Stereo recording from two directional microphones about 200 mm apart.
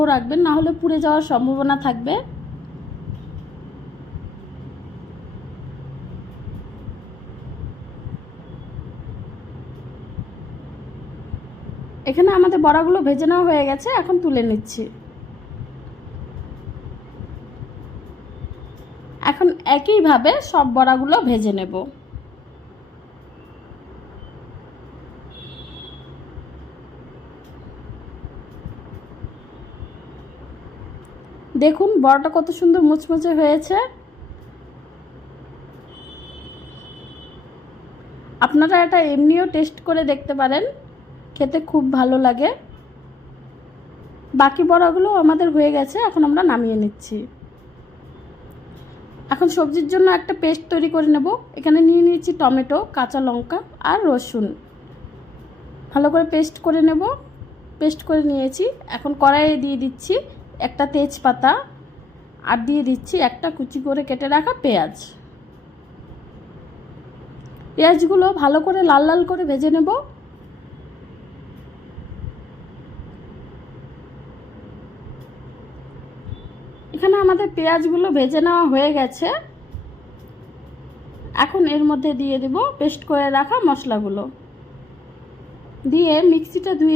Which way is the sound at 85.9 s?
15° left (ahead or behind).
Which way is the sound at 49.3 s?
15° left (ahead or behind).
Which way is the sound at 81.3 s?
10° left (ahead or behind).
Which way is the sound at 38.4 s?
15° left (ahead or behind).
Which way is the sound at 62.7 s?
15° left (ahead or behind).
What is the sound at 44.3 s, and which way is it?
A woman's voice, 15° left (ahead or behind).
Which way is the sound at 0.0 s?
15° left (ahead or behind).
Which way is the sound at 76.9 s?
10° left (ahead or behind).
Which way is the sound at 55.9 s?
15° left (ahead or behind).